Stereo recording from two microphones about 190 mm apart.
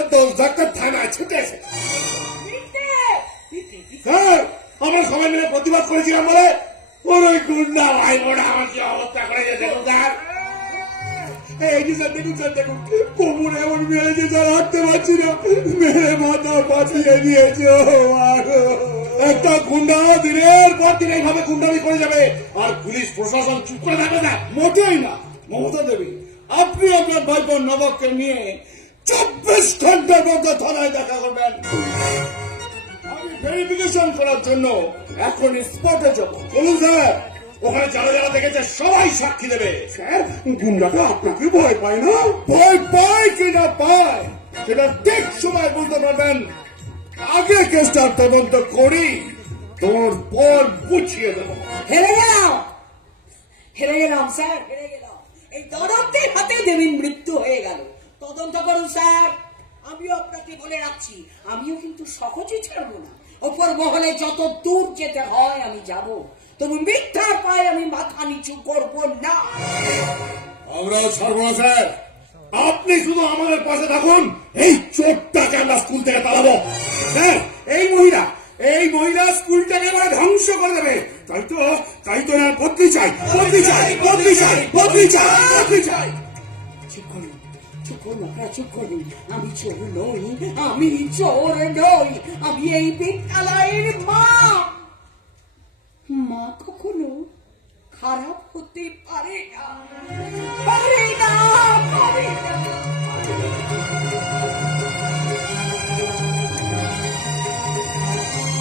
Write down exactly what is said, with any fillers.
দরজাটা থানায় ছুটেছে স্যার। আমরা সবাই মিলে প্রতিবাদ করেছিলাম বলে ওর ওই গুন্ডা ভাই বোনা আমাকে অবস্থা করে যেতে স্যার। এই স্যার দেখুন স্যার দেখুন কোমরে এমন মেরেছে স্যার হাঁটতে পারছি না, মেরে মাথা পাঠিয়ে দিয়েছে। একটা গুন্ডা দিনের পর দিন এইভাবে গুন্ডামি করে যাবে আর পুলিশ প্রশাসন চুপ করে থাকবে না? মোটেই না মমতা দেবী। আপনি আপনার ভাই বোন নবাবকে নিয়ে চব্বিশ ঘন্টার মধ্যে থানায় দেখা করবেন। আমি ভেরিফিকেশন করার জন্য এখন স্পটে যাব। বলুন স্যার, ওখানে যারা যারা দেখেছে সবাই সাক্ষী দেবে। স্যার গুন্ডাটা আপনাকে ভয় পায় না? ভয় পায় কিনা পায় সেটা ঠিক সময় বুঝতে পারবেন। আগে কেসটা তদন্ত করি, তোর পর বুঝিয়ে দেবো। হেরে গেলাম হেরে গেলাম স্যার হেরে গেলাম। এই তদন্তের হাতে দেবীর মৃত্যু হয়ে গেল। তদন্ত করুন স্যার। আমিও আপনাকে বলে রাখছি, আমিও কিন্তু সহজে ছাড়বো না। ওপর মহলে যত দূর যেতে হয় আমি যাব, তবু মিথ্যার পায়ে আমি মাথা নিচু করব না। আমরাও ছাড়বো না স্যার। আপনি শুধু আমাদের পাশে থাকুন, এই চোরটাকে আমরা স্কুল থেকে পালাবো। স্যার এই মহিলা এই মহিলা স্কুলটাকে এবার ধ্বংস করে দেবে। তাই তো তাই তো এর বদলি চাই বদলি চাই বদলি চাই বদলি চাই বদলি চাই। চুপ করুন চুপ করুন আপনারা চুপ করুন। আমি চোর নই, আমি চোর নই, আমি এই বিদ্যালয়ের মা। মা কখনো খারাপ হতে পারে না পারে না পারে না।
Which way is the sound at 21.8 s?
40° left (ahead or behind).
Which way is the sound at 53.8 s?
45° left (ahead or behind).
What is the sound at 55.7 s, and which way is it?
A woman's voice, 40° left (ahead or behind).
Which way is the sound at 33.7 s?
45° left (ahead or behind).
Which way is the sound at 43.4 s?
45° left (ahead or behind).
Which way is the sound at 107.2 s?
45° left (ahead or behind).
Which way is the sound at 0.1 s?
40° left (ahead or behind).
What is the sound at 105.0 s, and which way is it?
Bagpipes, 45° left (ahead or behind).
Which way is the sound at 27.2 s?
40° left (ahead or behind).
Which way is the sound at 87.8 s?
45° left (ahead or behind).